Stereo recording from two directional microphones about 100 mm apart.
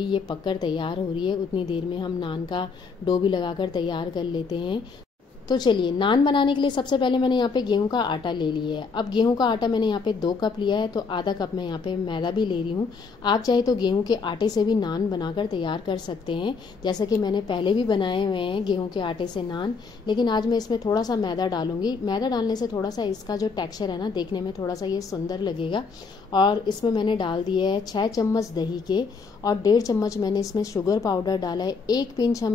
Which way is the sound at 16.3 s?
55° left (ahead or behind).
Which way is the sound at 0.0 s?
50° left (ahead or behind).